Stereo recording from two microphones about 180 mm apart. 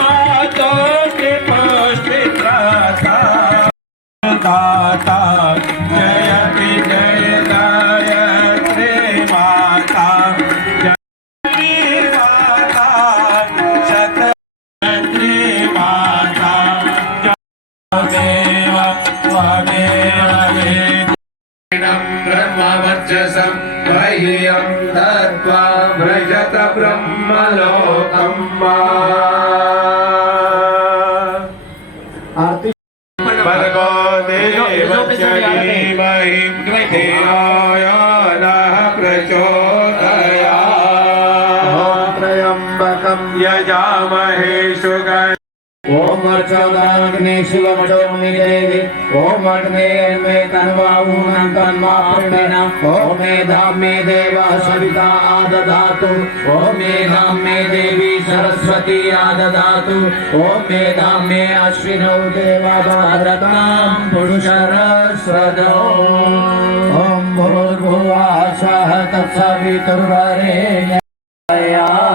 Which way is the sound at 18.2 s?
30° left (ahead or behind).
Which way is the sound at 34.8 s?
35° left (ahead or behind).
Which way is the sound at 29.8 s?
Centre (ahead or behind).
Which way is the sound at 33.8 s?
20° left (ahead or behind).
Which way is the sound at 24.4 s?
65° left (ahead or behind).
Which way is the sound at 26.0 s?
75° left (ahead or behind).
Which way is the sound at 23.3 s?
65° left (ahead or behind).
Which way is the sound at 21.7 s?
50° left (ahead or behind).